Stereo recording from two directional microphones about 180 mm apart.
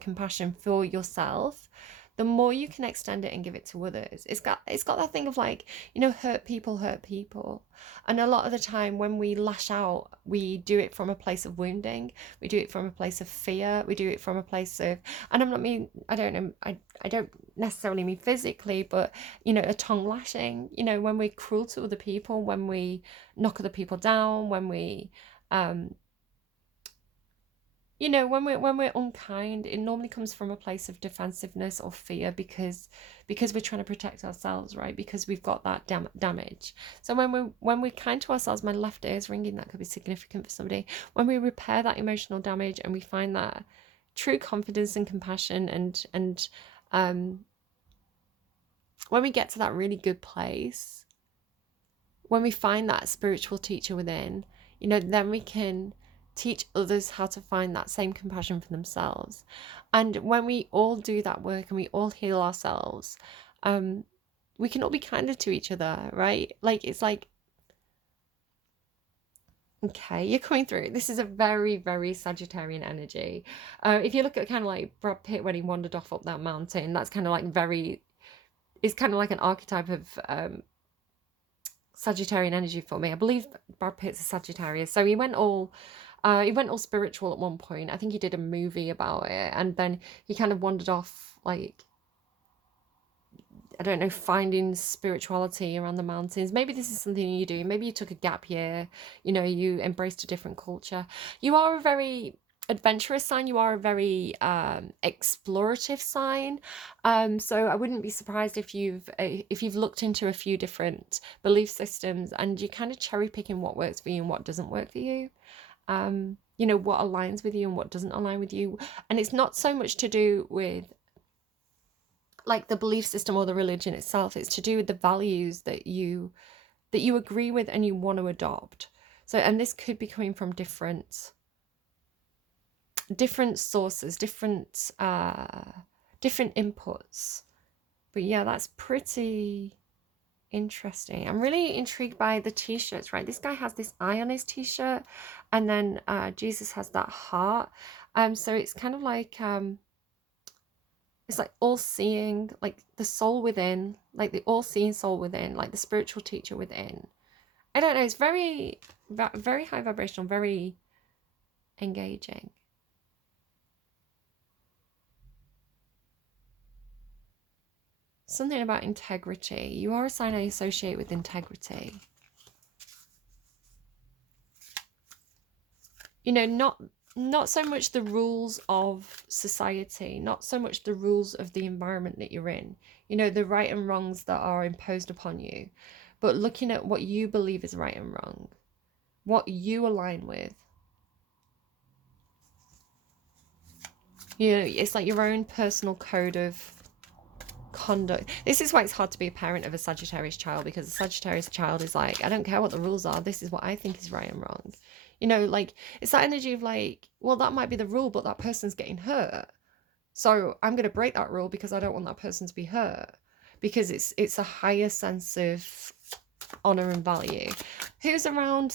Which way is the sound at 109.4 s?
20° right (ahead or behind).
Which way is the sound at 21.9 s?
40° right (ahead or behind).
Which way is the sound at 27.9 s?
35° right (ahead or behind).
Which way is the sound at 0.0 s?
40° right (ahead or behind).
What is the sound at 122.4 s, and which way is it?
Speech, 15° right (ahead or behind).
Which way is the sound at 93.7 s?
10° right (ahead or behind).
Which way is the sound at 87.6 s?
25° right (ahead or behind).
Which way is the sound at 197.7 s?
50° right (ahead or behind).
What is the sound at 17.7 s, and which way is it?
A woman's voice, 10° right (ahead or behind).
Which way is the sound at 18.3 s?
25° right (ahead or behind).